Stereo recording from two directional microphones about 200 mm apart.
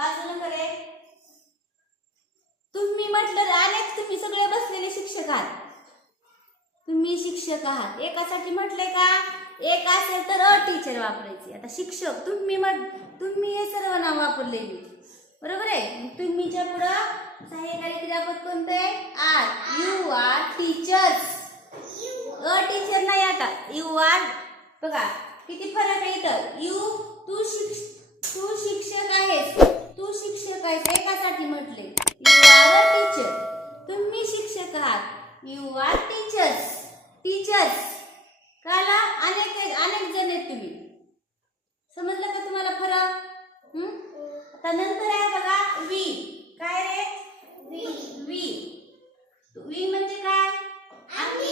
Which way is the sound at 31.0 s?
25° left (ahead or behind).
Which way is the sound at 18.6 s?
20° left (ahead or behind).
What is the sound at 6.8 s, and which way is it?
A woman's voice, 25° left (ahead or behind).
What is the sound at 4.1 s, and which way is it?
A woman's voice, 25° left (ahead or behind).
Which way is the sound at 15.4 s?
10° left (ahead or behind).